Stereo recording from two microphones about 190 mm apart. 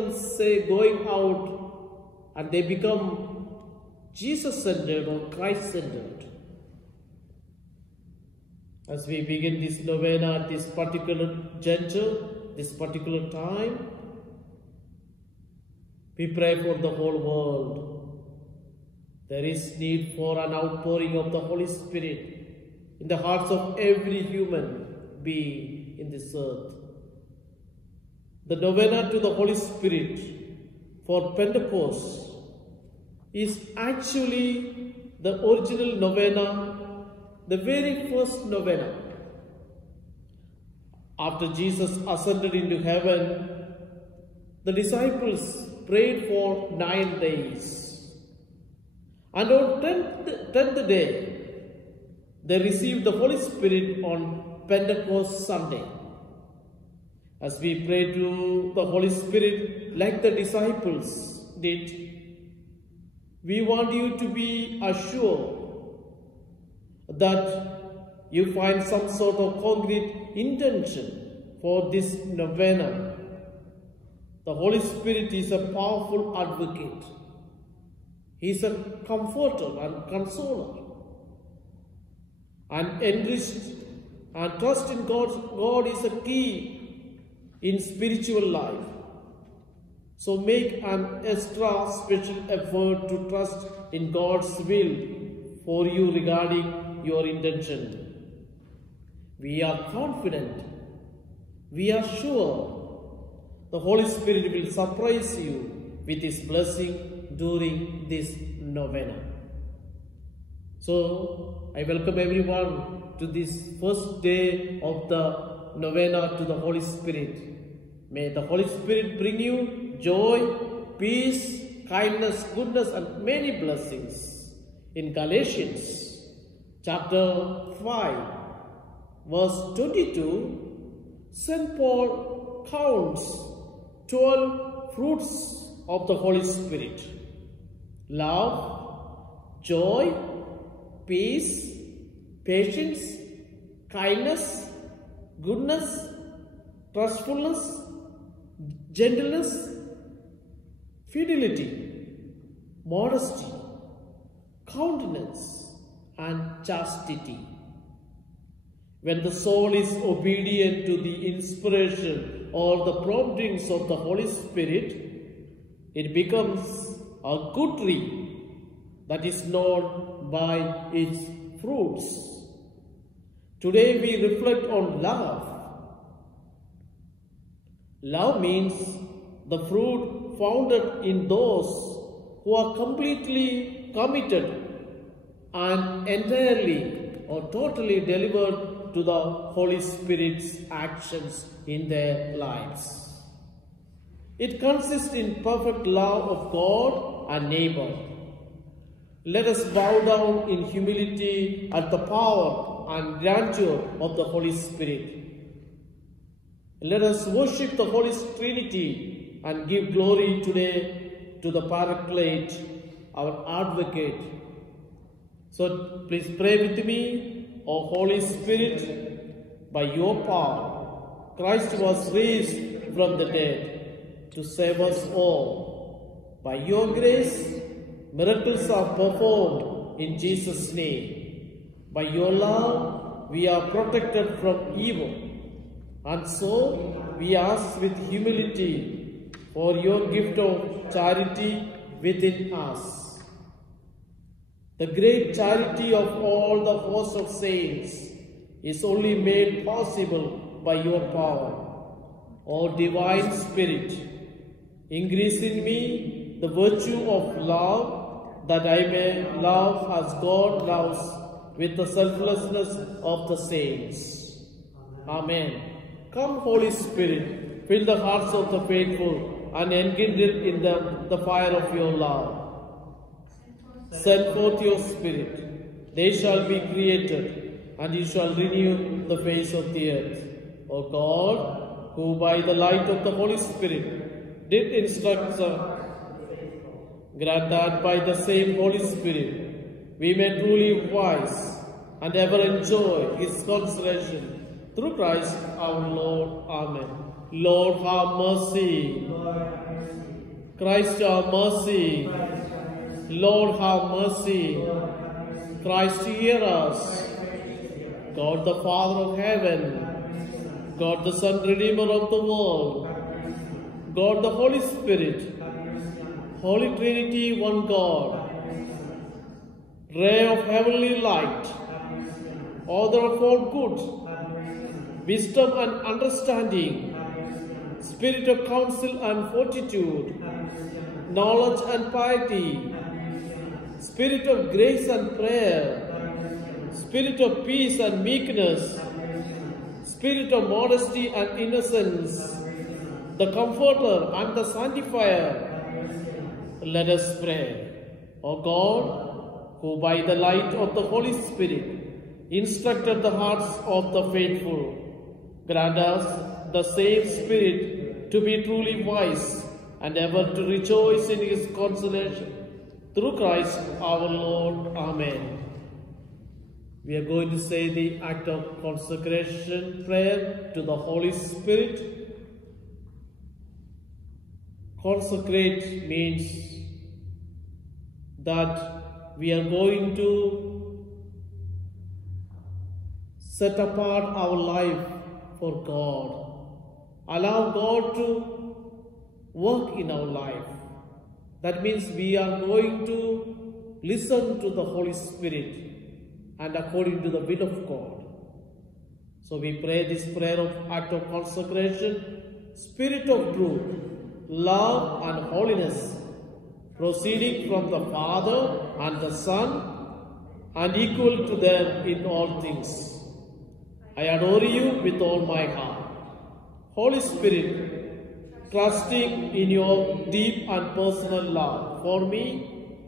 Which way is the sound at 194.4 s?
15° left (ahead or behind).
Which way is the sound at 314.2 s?
10° left (ahead or behind).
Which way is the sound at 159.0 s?
10° left (ahead or behind).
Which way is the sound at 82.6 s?
10° left (ahead or behind).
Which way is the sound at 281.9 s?
15° left (ahead or behind).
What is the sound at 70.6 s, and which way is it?
A man's voice, 15° left (ahead or behind).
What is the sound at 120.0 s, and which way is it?
A man's voice, 10° left (ahead or behind).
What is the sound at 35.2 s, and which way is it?
A man's voice, 10° left (ahead or behind).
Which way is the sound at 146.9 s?
10° left (ahead or behind).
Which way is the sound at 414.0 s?
10° left (ahead or behind).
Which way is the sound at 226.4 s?
15° left (ahead or behind).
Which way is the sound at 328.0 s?
10° left (ahead or behind).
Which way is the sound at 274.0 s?
15° left (ahead or behind).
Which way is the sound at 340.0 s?
10° left (ahead or behind).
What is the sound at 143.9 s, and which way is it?
A man's voice, 15° left (ahead or behind).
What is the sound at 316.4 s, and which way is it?
A man's voice, 10° left (ahead or behind).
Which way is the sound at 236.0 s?
15° left (ahead or behind).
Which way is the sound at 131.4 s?
10° left (ahead or behind).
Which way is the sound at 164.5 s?
10° left (ahead or behind).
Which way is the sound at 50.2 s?
10° left (ahead or behind).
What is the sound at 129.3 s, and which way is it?
A man's voice, 15° left (ahead or behind).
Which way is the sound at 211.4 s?
15° left (ahead or behind).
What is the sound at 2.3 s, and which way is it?
A man's voice, 10° left (ahead or behind).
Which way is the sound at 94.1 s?
15° left (ahead or behind).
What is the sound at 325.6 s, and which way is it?
Speech, 10° left (ahead or behind).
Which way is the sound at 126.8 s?
15° left (ahead or behind).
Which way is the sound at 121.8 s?
15° left (ahead or behind).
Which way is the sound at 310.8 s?
10° left (ahead or behind).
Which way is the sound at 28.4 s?
10° left (ahead or behind).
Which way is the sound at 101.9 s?
10° left (ahead or behind).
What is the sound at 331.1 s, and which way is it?
A man's voice, 10° left (ahead or behind).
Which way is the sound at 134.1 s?
10° left (ahead or behind).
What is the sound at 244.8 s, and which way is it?
A man's voice, 15° left (ahead or behind).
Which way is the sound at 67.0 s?
10° left (ahead or behind).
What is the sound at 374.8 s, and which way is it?
A man's voice, 15° left (ahead or behind).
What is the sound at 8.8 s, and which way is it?
A man's voice, 10° left (ahead or behind).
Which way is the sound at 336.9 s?
10° left (ahead or behind).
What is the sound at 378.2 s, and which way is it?
A man's voice, 10° left (ahead or behind).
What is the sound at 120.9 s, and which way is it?
Mantra, 15° left (ahead or behind).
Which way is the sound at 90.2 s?
10° left (ahead or behind).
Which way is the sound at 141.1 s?
15° left (ahead or behind).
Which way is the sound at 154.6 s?
10° left (ahead or behind).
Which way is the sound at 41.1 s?
10° left (ahead or behind).